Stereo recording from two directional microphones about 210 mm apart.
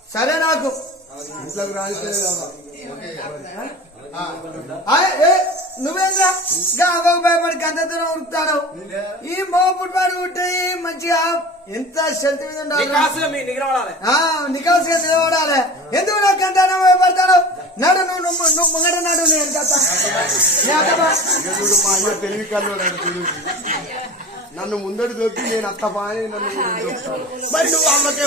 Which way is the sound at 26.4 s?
40° right (ahead or behind).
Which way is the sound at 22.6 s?
35° right (ahead or behind).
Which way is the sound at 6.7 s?
10° left (ahead or behind).